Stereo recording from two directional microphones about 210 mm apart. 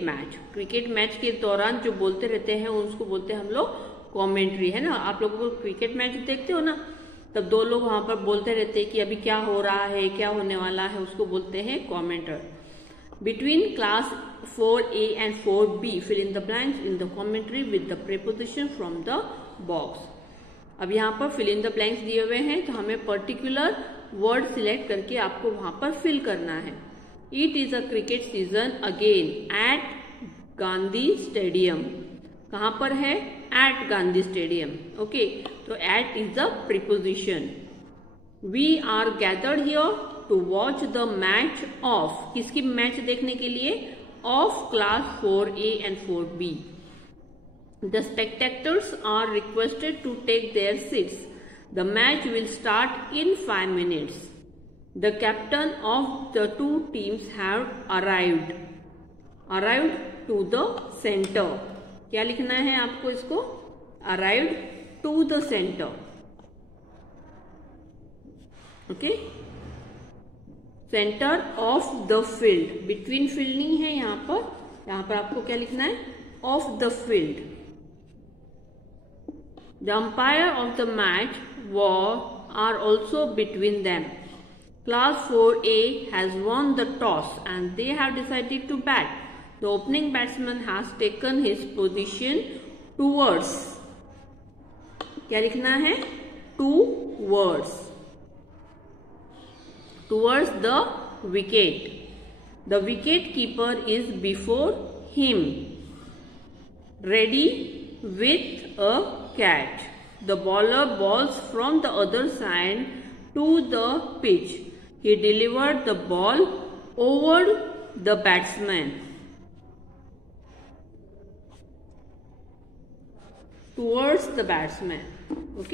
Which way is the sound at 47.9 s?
5° left (ahead or behind).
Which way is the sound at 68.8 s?
10° left (ahead or behind).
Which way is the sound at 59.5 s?
10° left (ahead or behind).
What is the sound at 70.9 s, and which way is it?
A woman's voice, 10° left (ahead or behind).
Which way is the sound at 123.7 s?
15° left (ahead or behind).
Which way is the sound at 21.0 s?
5° left (ahead or behind).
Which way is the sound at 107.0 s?
10° left (ahead or behind).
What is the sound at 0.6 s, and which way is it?
A woman's voice, 5° left (ahead or behind).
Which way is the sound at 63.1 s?
15° left (ahead or behind).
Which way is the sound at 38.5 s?
5° left (ahead or behind).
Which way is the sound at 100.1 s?
5° left (ahead or behind).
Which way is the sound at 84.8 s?
10° left (ahead or behind).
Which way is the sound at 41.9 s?
10° left (ahead or behind).